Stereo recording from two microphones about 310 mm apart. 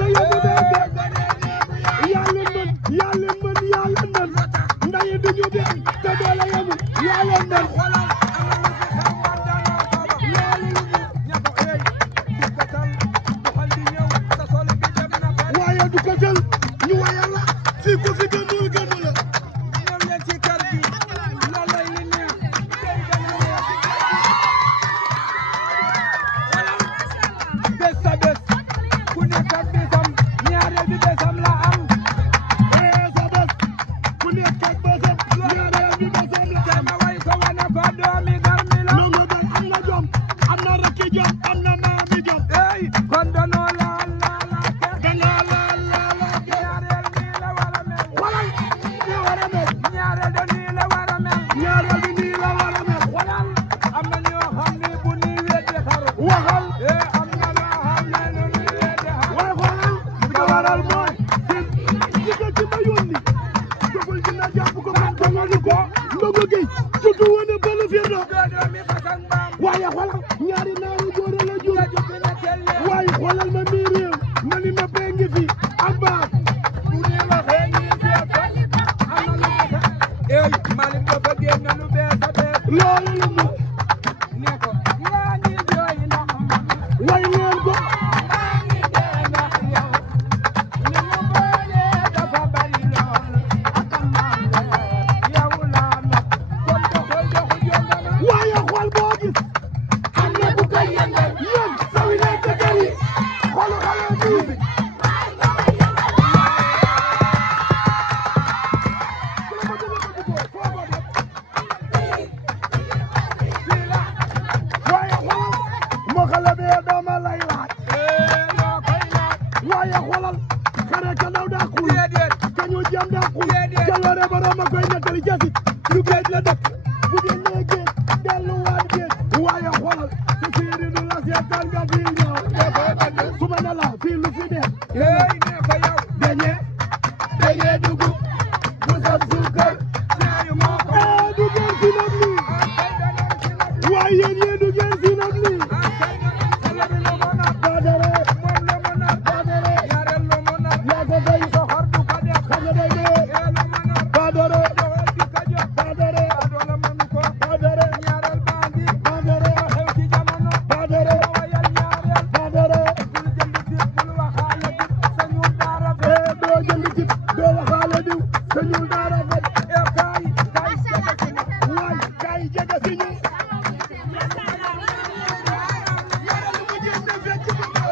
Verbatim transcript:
yàlla mën yàlla mën yàlla mën ndaye duñu benn te doole yemu yàlla mën waaye du ko jël ñu wa yàlla fii ko fi gëmul gëmu la ñoom leen ci kër gi loolay li neex bés sa bés ku nekk ak bésam ñaareel bi bésam la am ee sa bés ku nekk ak bésam ñaareel bi bésam la am ma way ko wane ko doomi garmi la lu mu dal am na jom am na rakki jom am na maami jom ey kon danoo laal laala danoo laal laala ñaareel nii la war a mel walal nii war a mel ñaareel de nii la war a mel ñaareel bi nii la war a mel walal am na ñoo xam ne bu nii weddi xaru waxal ee am na ñoo xam ne nu nii weddi xaru way xoolal nga waral mooy jigéen ci ma yónni dogul dina jàpp ko man ko ngani ko ndogo gi juddu woon bala firna waaye xoolal ñaari naaru góor la jur waaye xoolal ma mii réew ma ni ma bee ngi fi ak baax bu dee waxee ñii jàpp am na lu ko ey Malick dafa génn lu bees a bees loolu lu mu ne ko yaa ngi jooy ndax way leen ko yaa ngi jooy ndax yow ni mu boole dafa bari lool ak maam yow laa nopp kon doxal doxu jongana waaye xool boo gis am na bu koy yëngal yéen sawi leen ca kër yi xoolu xale bi waaye xoolal xare ka daw daa kuul ka ñu jam daa kuul jaloore borom a koy nettali jasit lu géej la dëkk bu dee nee géej delluwaat géej waaye xoolal su siiri du la seetaan nga fii ñëw su ma ne la fii lu fi dee léegi ne ko yow beñe beñe dugub bu saf suukar ee du ngeen si nag lii waaye yéen yéen du ngeen si nag lii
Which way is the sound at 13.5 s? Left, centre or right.
Centre.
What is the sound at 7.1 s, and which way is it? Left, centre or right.
Music, left.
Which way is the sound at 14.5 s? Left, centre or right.
Left.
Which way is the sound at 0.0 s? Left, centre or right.
Centre.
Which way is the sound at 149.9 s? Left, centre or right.
Left.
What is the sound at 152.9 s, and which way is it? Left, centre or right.
Music, centre.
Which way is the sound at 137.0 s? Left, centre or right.
Centre.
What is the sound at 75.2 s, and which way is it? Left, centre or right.
Bird, centre.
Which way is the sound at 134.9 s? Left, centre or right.
Left.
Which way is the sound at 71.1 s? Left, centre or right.
Left.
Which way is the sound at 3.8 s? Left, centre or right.
Centre.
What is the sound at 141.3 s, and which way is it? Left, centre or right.
Music, left.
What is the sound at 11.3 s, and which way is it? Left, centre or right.
Music, left.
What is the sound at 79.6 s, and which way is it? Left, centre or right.
Music, left.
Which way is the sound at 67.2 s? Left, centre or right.
Left.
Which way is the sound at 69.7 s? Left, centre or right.
Centre.